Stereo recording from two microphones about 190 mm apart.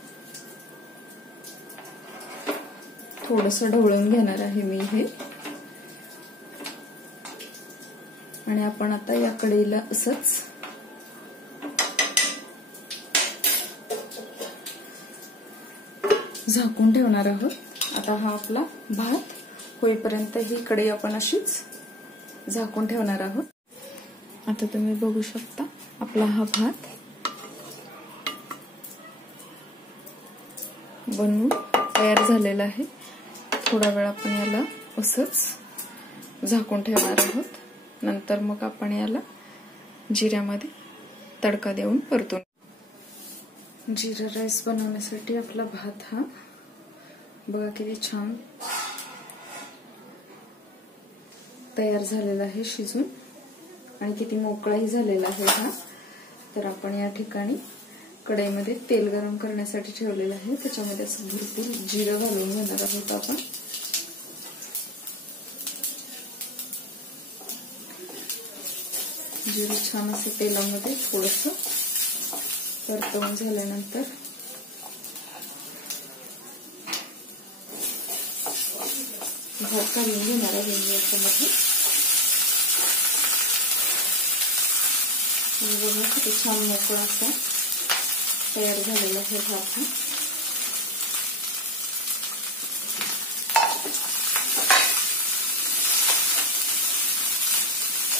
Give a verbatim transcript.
थोडंसं ढवळून घेणार आहे मी हे. आणि आपण आता या कढईला असंच झाकून ठेवणार आहोत. आता हा आपला भात होईपर्यंत ही कढई आपण अशीच झाकून ठेवणार आहोत. आता तुम्ही बघू शकता आपला हा भात बनवून तयार झालेला आहे. थोडा वेळ आपण याला असंच झाकून ठेवणार आहोत. नंतर मग आपण याला जिऱ्यामध्ये तडका देऊन परतून जिरा राईस बनवण्यासाठी आपला भात हा बघा किती छान तयार झालेला आहे शिजून आणि किती मोकळाही झालेला आहे हा. तर आपण या ठिकाणी कढईमध्ये तेल गरम करण्यासाठी ठेवलेलं आहे. त्याच्यामध्ये असं भरपूर जिरं घालून घेणार आहोत आपण. जिरं छान असं तेलामध्ये थोडंसं परतवून झाल्यानंतर भात घालून घेणार आहे मी याच्यामध्ये. बघा किती छान मोकळा असा तयार झालेला आहे भात हा.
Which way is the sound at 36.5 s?
5° left (ahead or behind).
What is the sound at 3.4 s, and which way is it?
Speech, 45° left (ahead or behind).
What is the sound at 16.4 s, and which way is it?
A woman's voice, 65° left (ahead or behind).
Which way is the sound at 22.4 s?
10° left (ahead or behind).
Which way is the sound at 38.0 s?
5° left (ahead or behind).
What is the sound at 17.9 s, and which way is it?
Speech, 35° left (ahead or behind).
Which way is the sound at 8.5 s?
45° left (ahead or behind).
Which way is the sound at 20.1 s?
10° left (ahead or behind).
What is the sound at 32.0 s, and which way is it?
Speech, 5° left (ahead or behind).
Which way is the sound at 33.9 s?
5° left (ahead or behind).